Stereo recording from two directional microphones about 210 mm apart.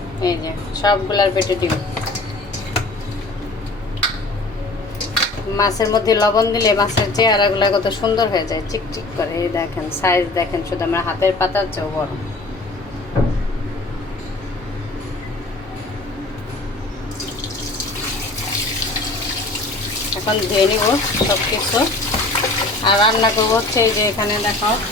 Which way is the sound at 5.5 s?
15° left (ahead or behind).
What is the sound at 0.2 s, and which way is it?
Speech, 20° left (ahead or behind).